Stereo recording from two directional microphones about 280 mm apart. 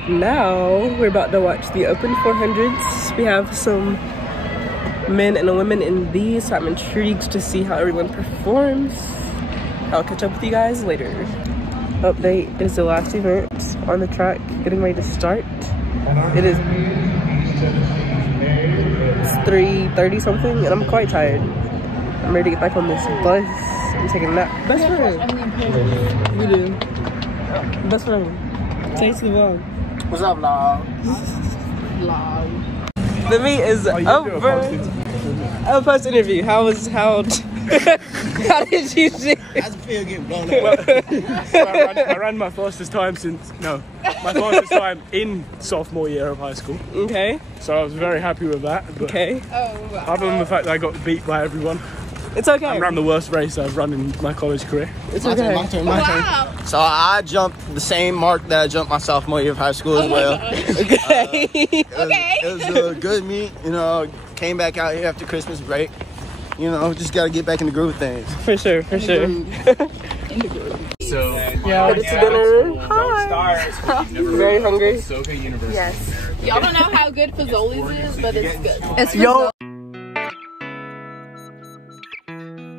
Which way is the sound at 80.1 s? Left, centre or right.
Centre.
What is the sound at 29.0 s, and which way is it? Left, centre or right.
Speech, left.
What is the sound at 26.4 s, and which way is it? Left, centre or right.
Speech, centre.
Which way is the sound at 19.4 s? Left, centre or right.
Centre.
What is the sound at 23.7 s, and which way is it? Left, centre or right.
Vehicle, right.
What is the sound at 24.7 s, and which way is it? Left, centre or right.
Speech, centre.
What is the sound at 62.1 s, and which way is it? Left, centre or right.
Speech, centre.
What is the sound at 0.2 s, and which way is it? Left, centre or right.
Speech, centre.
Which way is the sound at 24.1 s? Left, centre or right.
Centre.